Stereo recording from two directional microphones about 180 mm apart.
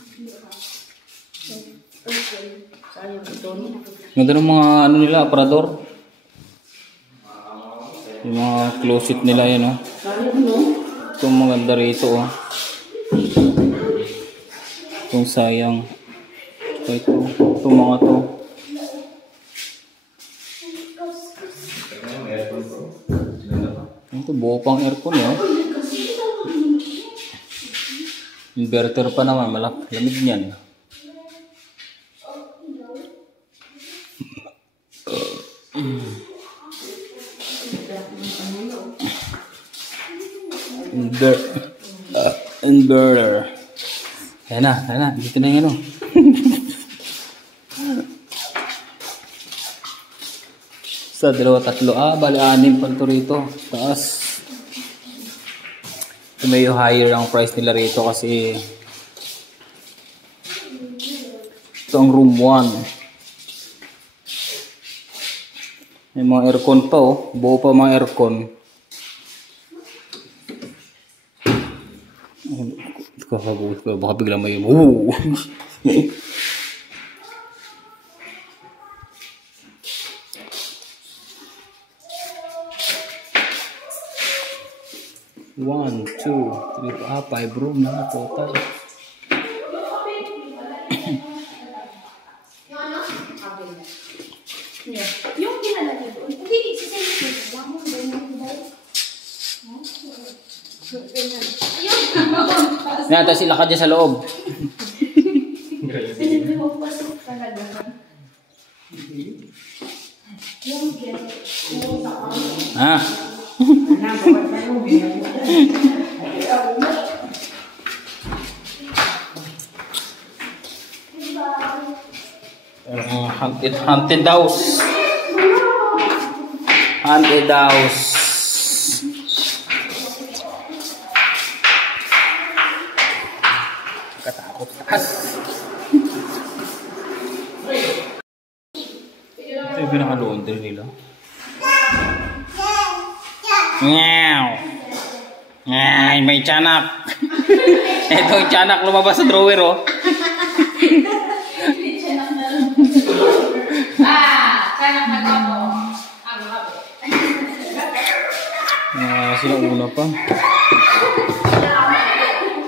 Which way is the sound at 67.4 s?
15° right (ahead or behind).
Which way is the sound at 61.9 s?
10° left (ahead or behind).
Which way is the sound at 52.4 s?
35° right (ahead or behind).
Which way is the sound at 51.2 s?
25° right (ahead or behind).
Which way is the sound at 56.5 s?
15° right (ahead or behind).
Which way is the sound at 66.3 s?
30° right (ahead or behind).